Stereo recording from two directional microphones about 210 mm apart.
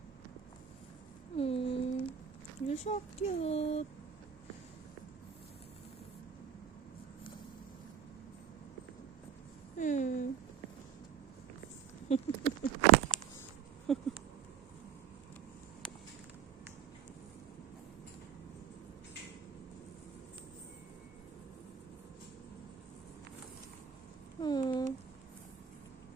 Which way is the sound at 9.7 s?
35° left (ahead or behind).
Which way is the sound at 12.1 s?
30° left (ahead or behind).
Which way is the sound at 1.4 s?
25° left (ahead or behind).